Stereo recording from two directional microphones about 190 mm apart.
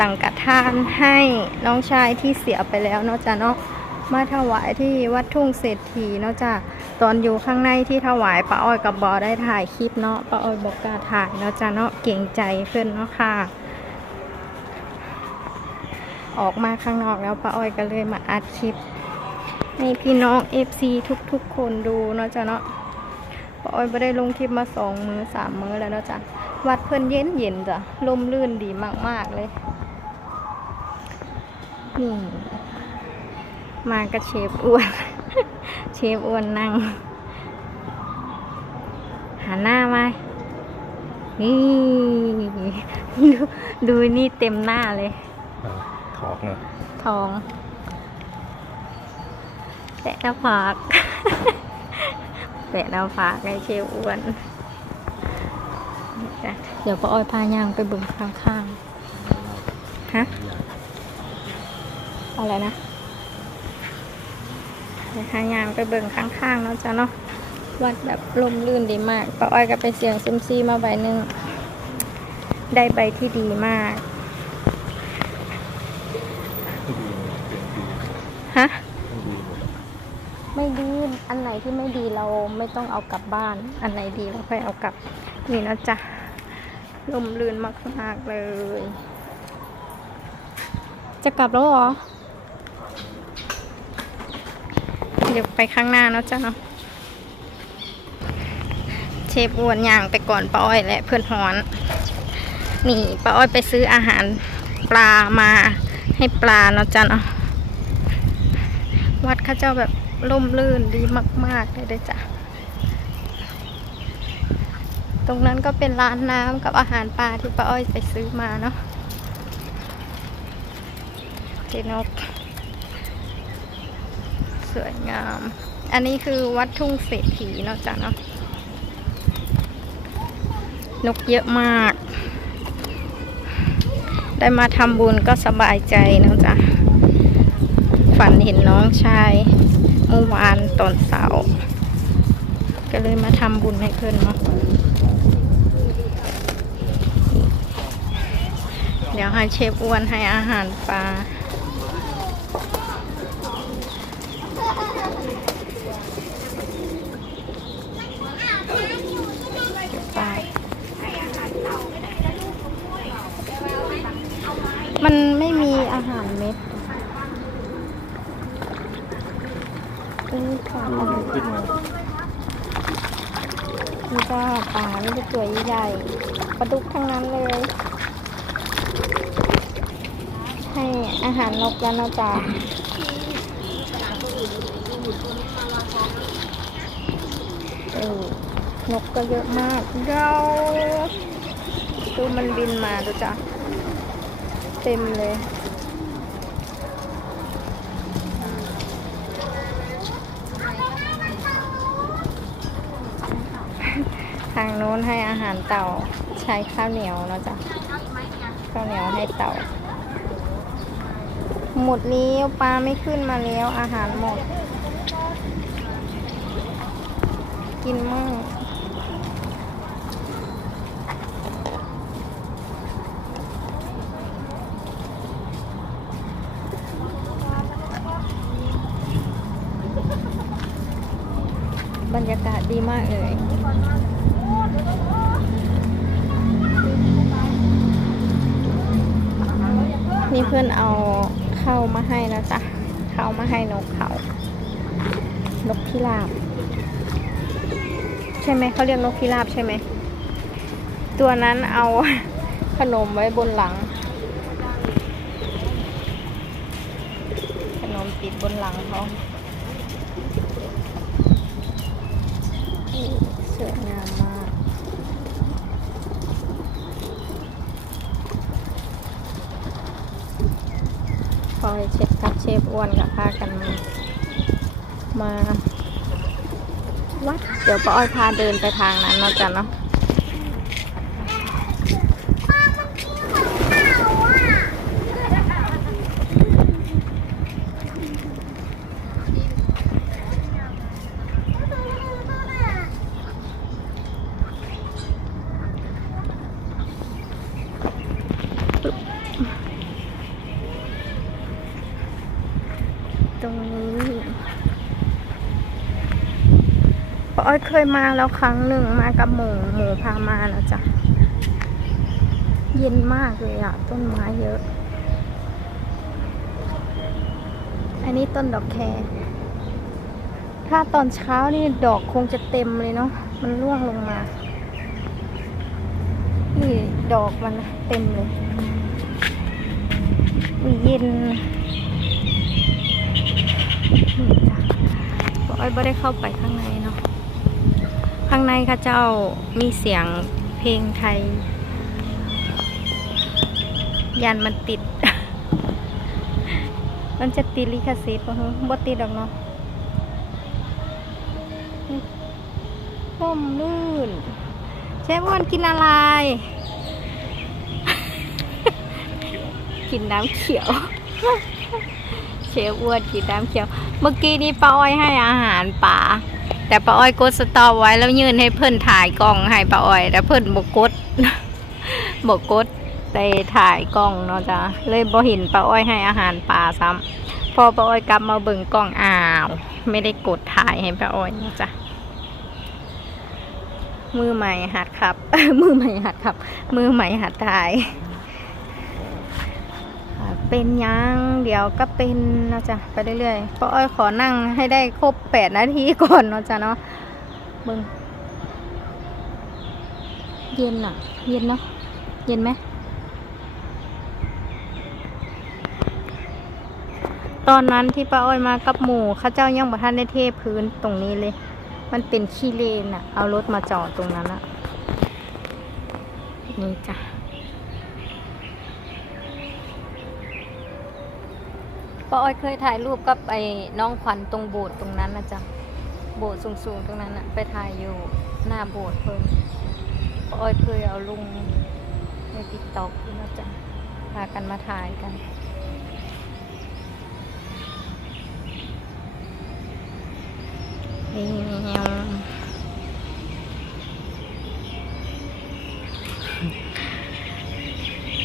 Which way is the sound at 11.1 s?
10° right (ahead or behind).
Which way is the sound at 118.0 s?
5° left (ahead or behind).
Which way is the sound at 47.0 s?
20° right (ahead or behind).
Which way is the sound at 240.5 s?
35° right (ahead or behind).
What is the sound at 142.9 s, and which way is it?
Speech, centre (ahead or behind).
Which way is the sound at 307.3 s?
15° right (ahead or behind).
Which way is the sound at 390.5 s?
10° right (ahead or behind).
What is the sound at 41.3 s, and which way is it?
Speech, 10° right (ahead or behind).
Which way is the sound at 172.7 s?
10° right (ahead or behind).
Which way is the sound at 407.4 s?
10° right (ahead or behind).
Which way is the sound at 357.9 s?
5° right (ahead or behind).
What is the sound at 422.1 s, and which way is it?
A woman's voice, 5° right (ahead or behind).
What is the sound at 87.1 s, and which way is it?
Speech, 10° right (ahead or behind).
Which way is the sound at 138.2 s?
Centre (ahead or behind).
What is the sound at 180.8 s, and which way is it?
Speech, 30° right (ahead or behind).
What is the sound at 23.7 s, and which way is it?
Speech, 5° right (ahead or behind).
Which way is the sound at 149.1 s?
Centre (ahead or behind).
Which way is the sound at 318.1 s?
10° right (ahead or behind).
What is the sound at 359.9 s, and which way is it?
Speech, 5° right (ahead or behind).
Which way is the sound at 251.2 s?
10° right (ahead or behind).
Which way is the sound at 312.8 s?
15° right (ahead or behind).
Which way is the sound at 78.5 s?
5° right (ahead or behind).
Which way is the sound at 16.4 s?
10° right (ahead or behind).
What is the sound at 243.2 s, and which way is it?
A woman's voice, 5° right (ahead or behind).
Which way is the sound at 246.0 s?
15° right (ahead or behind).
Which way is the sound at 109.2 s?
5° left (ahead or behind).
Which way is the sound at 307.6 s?
Centre (ahead or behind).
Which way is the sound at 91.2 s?
25° right (ahead or behind).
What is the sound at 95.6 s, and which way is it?
Speech, 5° left (ahead or behind).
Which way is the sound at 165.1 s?
5° right (ahead or behind).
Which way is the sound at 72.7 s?
10° right (ahead or behind).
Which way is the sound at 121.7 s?
Centre (ahead or behind).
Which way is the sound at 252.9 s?
25° right (ahead or behind).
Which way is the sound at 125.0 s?
5° left (ahead or behind).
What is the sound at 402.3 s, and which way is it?
Speech, 20° right (ahead or behind).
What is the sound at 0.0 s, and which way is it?
A woman's voice, 5° right (ahead or behind).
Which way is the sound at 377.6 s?
10° right (ahead or behind).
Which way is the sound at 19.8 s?
10° right (ahead or behind).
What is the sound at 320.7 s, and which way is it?
Speech, 5° right (ahead or behind).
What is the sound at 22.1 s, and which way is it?
A woman's voice, 5° right (ahead or behind).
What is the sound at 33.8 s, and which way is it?
Speech, 10° right (ahead or behind).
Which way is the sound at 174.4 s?
10° right (ahead or behind).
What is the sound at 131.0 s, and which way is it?
Speech, 5° right (ahead or behind).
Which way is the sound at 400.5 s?
20° right (ahead or behind).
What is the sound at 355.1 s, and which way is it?
Speech, 10° right (ahead or behind).